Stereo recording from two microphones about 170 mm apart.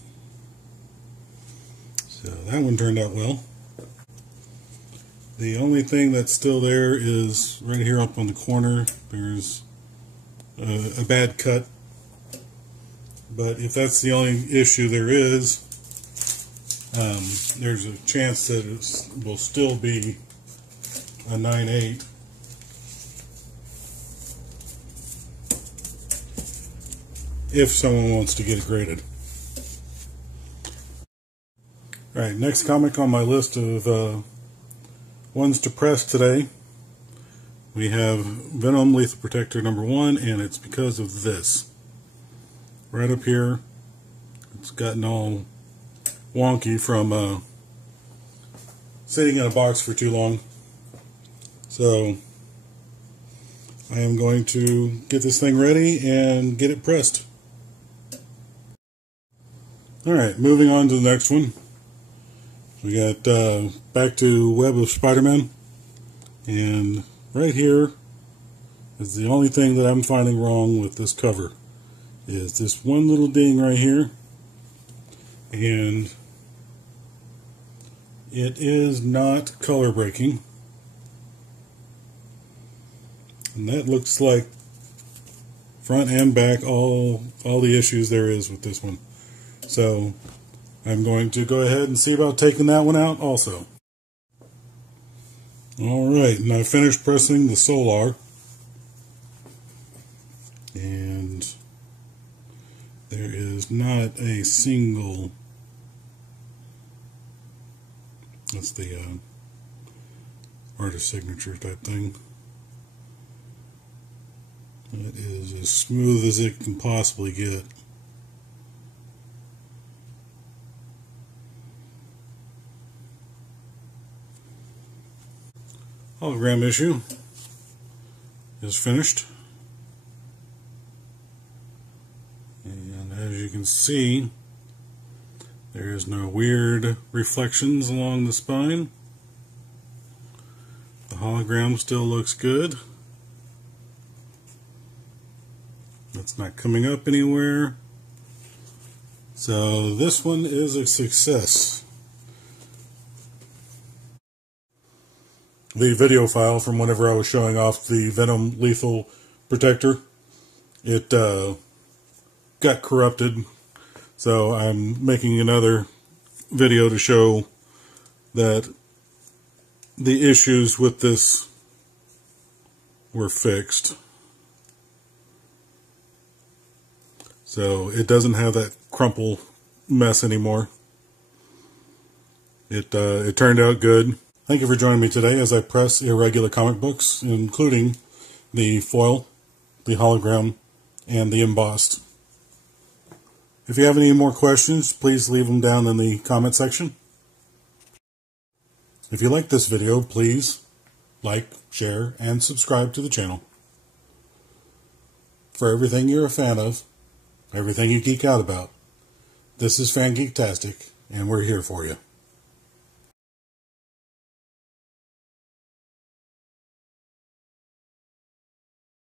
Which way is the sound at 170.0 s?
10° right (ahead or behind).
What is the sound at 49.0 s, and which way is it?
A man's voice, 15° right (ahead or behind).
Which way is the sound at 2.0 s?
50° right (ahead or behind).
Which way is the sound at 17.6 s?
50° right (ahead or behind).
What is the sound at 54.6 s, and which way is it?
Speech, 65° right (ahead or behind).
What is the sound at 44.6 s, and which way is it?
Speech, 5° right (ahead or behind).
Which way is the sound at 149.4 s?
25° right (ahead or behind).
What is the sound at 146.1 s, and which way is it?
Speech, 15° right (ahead or behind).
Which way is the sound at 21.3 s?
65° right (ahead or behind).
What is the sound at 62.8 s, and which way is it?
Speech, 40° right (ahead or behind).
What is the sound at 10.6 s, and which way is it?
A man's voice, 50° right (ahead or behind).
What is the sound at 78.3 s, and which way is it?
Speech, 60° right (ahead or behind).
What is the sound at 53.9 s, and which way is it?
Speech, 50° right (ahead or behind).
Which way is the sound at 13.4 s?
45° right (ahead or behind).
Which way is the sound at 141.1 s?
10° right (ahead or behind).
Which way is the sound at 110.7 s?
50° right (ahead or behind).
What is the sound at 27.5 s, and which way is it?
Speech, 55° right (ahead or behind).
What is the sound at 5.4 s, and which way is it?
Speech, 70° right (ahead or behind).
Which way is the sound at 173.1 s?
10° right (ahead or behind).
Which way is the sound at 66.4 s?
35° right (ahead or behind).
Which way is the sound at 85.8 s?
60° right (ahead or behind).